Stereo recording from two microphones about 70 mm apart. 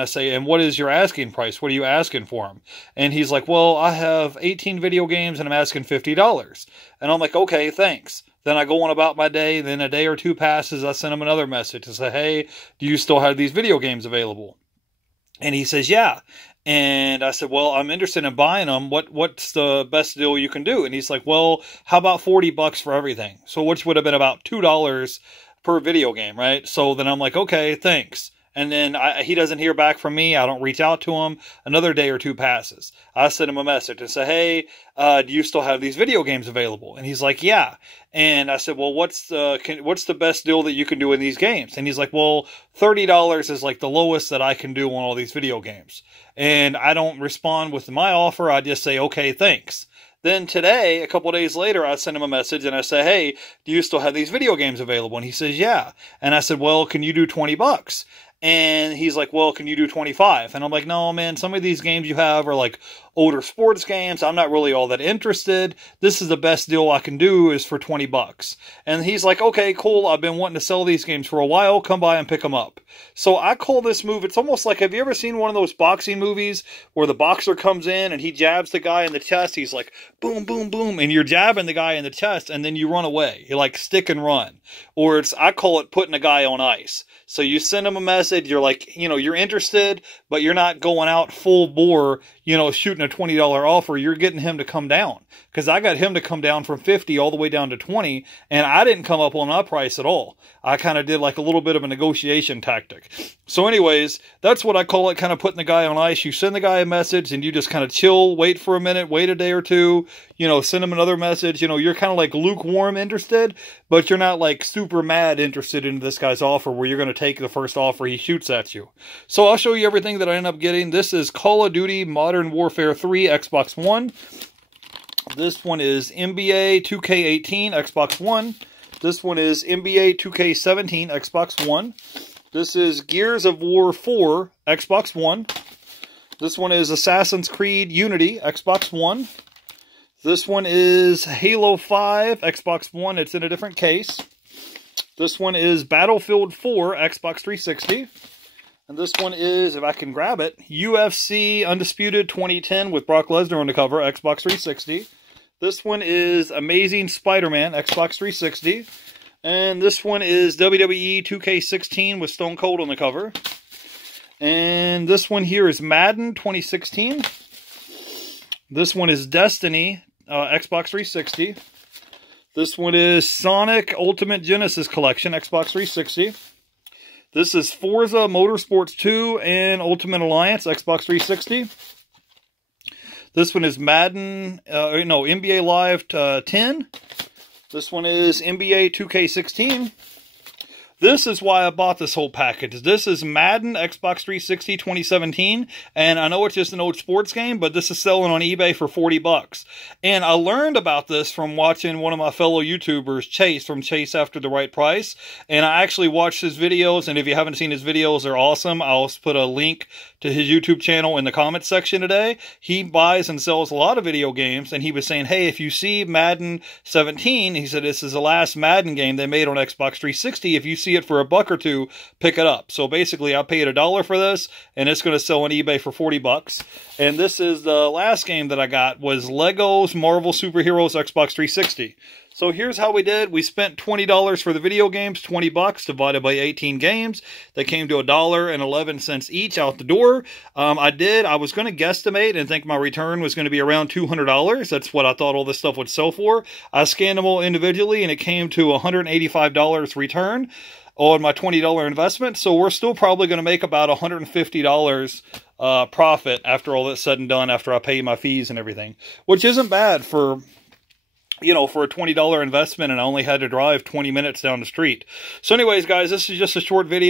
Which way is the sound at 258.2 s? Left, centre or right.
Right.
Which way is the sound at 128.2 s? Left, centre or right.
Right.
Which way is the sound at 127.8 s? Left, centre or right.
Right.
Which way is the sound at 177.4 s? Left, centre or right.
Right.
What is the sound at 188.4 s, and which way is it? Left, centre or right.
Speech, right.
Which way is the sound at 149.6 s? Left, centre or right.
Right.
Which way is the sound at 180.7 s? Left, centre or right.
Right.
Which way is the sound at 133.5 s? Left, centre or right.
Right.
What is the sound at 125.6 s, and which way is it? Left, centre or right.
Speech, right.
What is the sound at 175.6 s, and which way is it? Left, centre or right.
Speech, right.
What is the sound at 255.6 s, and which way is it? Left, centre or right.
Speech, centre.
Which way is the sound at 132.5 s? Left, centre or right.
Right.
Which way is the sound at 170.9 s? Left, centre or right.
Right.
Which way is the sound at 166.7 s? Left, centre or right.
Right.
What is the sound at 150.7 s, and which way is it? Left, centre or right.
Speech, right.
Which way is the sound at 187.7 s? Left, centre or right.
Right.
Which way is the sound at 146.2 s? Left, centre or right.
Right.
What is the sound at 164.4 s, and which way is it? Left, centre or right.
Speech, right.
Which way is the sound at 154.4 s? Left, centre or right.
Right.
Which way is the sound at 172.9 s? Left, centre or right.
Right.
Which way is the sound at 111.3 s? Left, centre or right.
Centre.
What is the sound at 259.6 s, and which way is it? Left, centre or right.
Speech, right.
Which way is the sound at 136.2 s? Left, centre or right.
Right.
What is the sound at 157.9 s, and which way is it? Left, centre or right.
Speech, right.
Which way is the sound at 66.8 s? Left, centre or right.
Centre.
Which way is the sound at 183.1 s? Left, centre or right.
Right.